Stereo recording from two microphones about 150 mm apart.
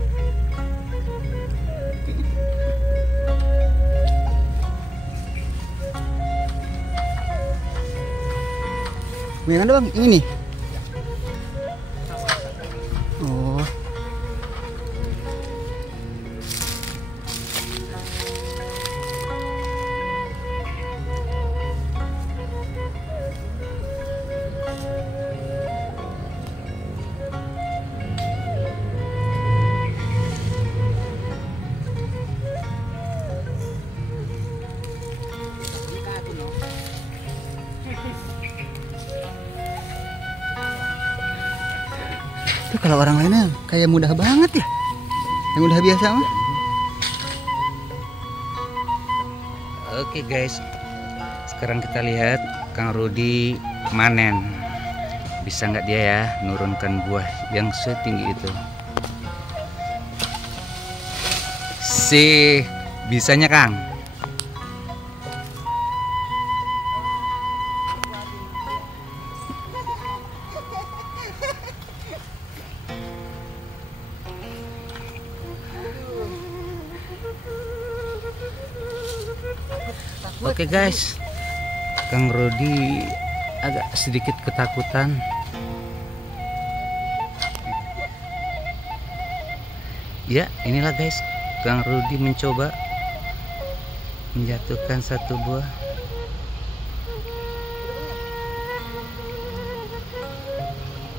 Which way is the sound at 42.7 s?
10° right (ahead or behind).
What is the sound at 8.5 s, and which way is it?
Music, centre (ahead or behind).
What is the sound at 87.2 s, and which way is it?
Music, centre (ahead or behind).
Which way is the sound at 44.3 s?
15° right (ahead or behind).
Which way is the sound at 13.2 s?
25° right (ahead or behind).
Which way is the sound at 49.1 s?
Centre (ahead or behind).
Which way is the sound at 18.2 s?
Centre (ahead or behind).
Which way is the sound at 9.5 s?
25° right (ahead or behind).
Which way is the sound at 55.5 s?
Centre (ahead or behind).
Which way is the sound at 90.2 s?
5° left (ahead or behind).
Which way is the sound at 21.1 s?
Centre (ahead or behind).